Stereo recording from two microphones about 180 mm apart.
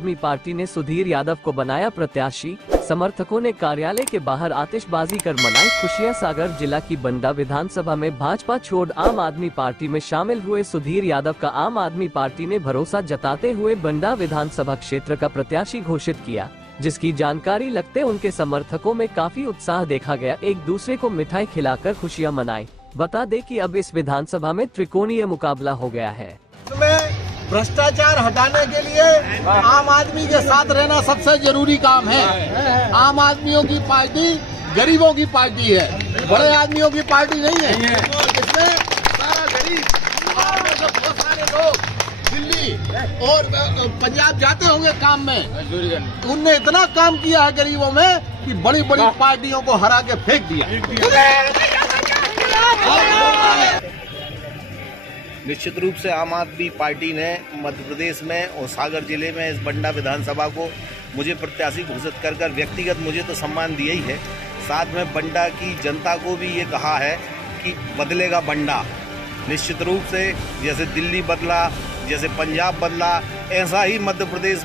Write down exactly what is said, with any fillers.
आदमी पार्टी ने सुधीर यादव को बनाया प्रत्याशी। समर्थकों ने कार्यालय के बाहर आतिशबाजी कर मनाई खुशियां। सागर जिला की बंडा विधानसभा में भाजपा छोड़ आम आदमी पार्टी में शामिल हुए सुधीर यादव का आम आदमी पार्टी ने भरोसा जताते हुए बंडा विधानसभा क्षेत्र का प्रत्याशी घोषित किया, जिसकी जानकारी लगते उनके समर्थकों में काफी उत्साह देखा गया। एक दूसरे को मिठाई खिलाकर खुशियां मनाई। बता दें कि अब इस विधानसभा में त्रिकोणीय मुकाबला हो गया है। भ्रष्टाचार हटाने के लिए आम आदमी के साथ रहना सबसे जरूरी काम है। आम आदमियों की पार्टी गरीबों की पार्टी है, बड़े आदमियों की पार्टी नहीं है। इसमें सारा गरीब, बहुत सारे लोग दिल्ली और पंजाब जाते होंगे काम में, उनने इतना काम किया है गरीबों में कि बड़ी बड़ी पार्टियों को हरा के फेंक दिया। निश्चित रूप से आम आदमी पार्टी ने मध्य प्रदेश में और सागर जिले में इस बंडा विधानसभा को मुझे प्रत्याशी घोषित कर कर व्यक्तिगत मुझे तो सम्मान दिया ही है, साथ में बंडा की जनता को भी ये कहा है कि बदलेगा बंडा। निश्चित रूप से जैसे दिल्ली बदला, जैसे पंजाब बदला, ऐसा ही मध्य प्रदेश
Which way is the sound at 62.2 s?
5° right (ahead or behind).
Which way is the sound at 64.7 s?
Centre (ahead or behind).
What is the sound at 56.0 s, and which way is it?
Speech, 5° right (ahead or behind).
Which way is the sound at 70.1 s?
Centre (ahead or behind).